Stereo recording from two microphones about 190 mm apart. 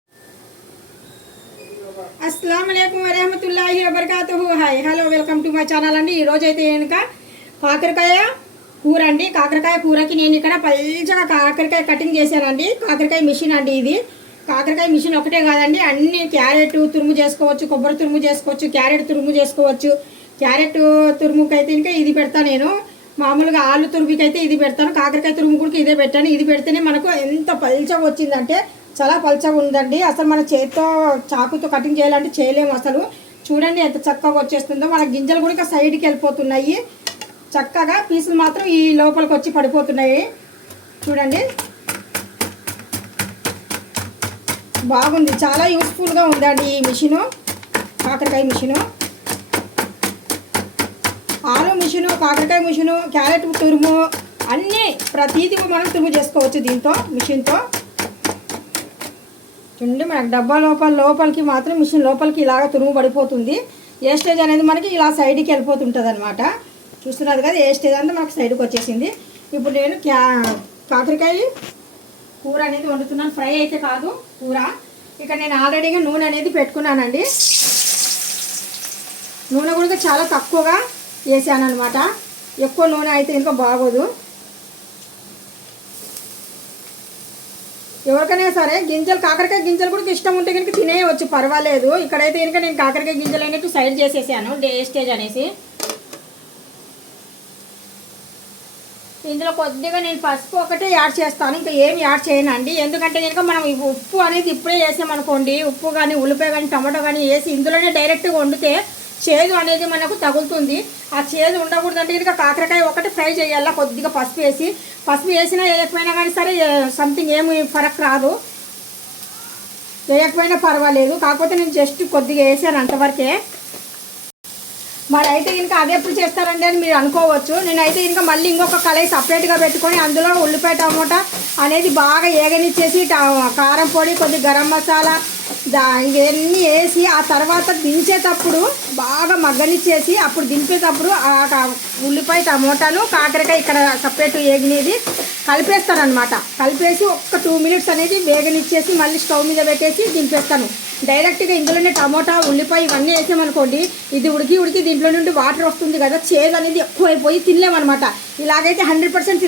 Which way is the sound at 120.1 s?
20° right (ahead or behind).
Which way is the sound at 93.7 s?
30° right (ahead or behind).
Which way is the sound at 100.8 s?
10° left (ahead or behind).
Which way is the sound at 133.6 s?
15° right (ahead or behind).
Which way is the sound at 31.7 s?
25° right (ahead or behind).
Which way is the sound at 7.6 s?
35° right (ahead or behind).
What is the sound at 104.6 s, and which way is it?
Speech, 10° left (ahead or behind).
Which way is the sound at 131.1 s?
10° right (ahead or behind).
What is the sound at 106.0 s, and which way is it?
Speech, 10° right (ahead or behind).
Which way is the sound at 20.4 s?
45° right (ahead or behind).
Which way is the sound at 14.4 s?
45° right (ahead or behind).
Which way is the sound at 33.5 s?
40° right (ahead or behind).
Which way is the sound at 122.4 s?
10° right (ahead or behind).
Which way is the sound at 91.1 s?
15° right (ahead or behind).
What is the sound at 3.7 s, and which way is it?
A woman's voice, 45° right (ahead or behind).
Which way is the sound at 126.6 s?
5° right (ahead or behind).